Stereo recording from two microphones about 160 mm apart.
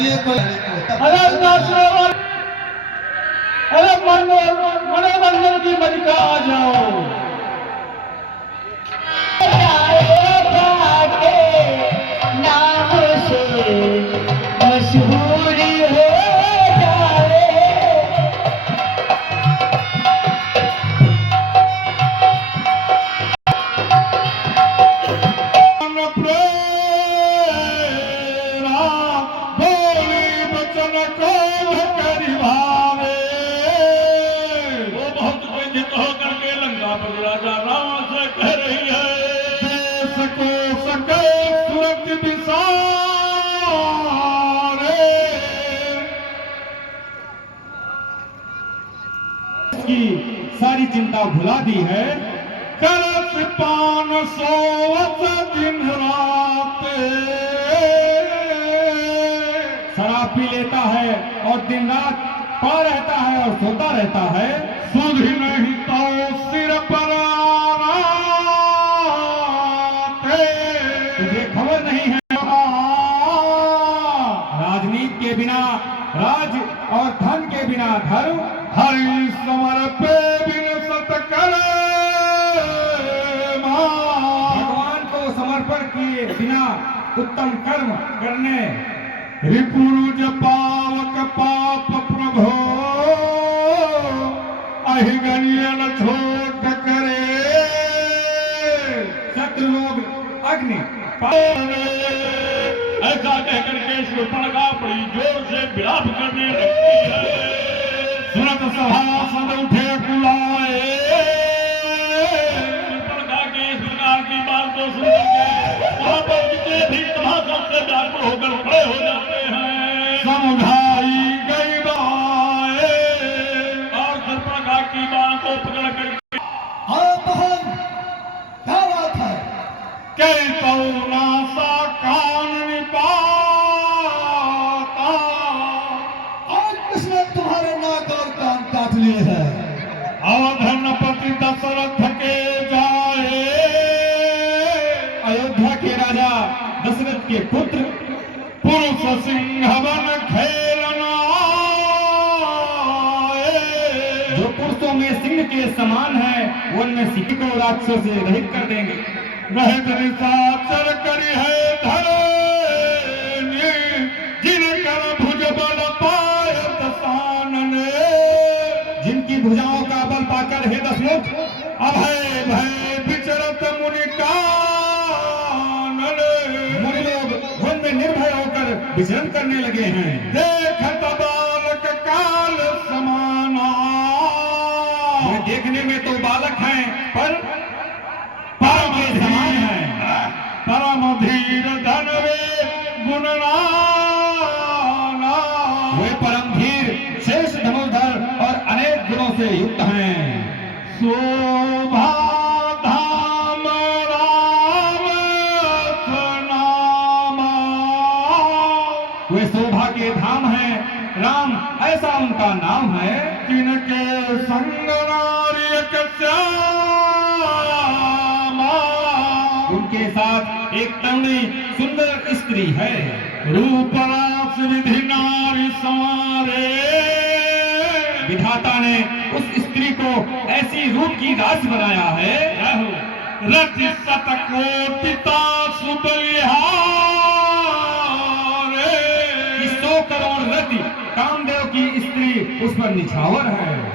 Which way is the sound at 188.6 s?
50° left (ahead or behind).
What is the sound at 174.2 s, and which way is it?
Singing, 45° left (ahead or behind).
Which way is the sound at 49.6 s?
45° left (ahead or behind).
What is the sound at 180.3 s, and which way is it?
Music, 45° left (ahead or behind).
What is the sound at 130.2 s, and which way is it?
Music, 50° left (ahead or behind).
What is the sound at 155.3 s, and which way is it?
Speech, 50° left (ahead or behind).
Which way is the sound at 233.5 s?
45° left (ahead or behind).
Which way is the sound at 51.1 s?
50° left (ahead or behind).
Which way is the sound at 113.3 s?
45° left (ahead or behind).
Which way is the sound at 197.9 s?
40° left (ahead or behind).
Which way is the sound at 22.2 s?
45° left (ahead or behind).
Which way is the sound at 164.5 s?
50° left (ahead or behind).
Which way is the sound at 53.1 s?
45° left (ahead or behind).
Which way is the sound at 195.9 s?
40° left (ahead or behind).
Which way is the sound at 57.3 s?
50° left (ahead or behind).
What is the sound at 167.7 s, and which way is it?
Music, 45° left (ahead or behind).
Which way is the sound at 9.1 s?
45° left (ahead or behind).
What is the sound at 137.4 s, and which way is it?
Music, 50° left (ahead or behind).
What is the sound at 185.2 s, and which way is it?
A man's voice, 50° left (ahead or behind).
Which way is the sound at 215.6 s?
45° left (ahead or behind).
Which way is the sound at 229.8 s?
45° left (ahead or behind).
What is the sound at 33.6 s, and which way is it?
Music, 45° left (ahead or behind).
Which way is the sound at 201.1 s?
45° left (ahead or behind).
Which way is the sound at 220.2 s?
55° left (ahead or behind).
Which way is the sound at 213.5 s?
50° left (ahead or behind).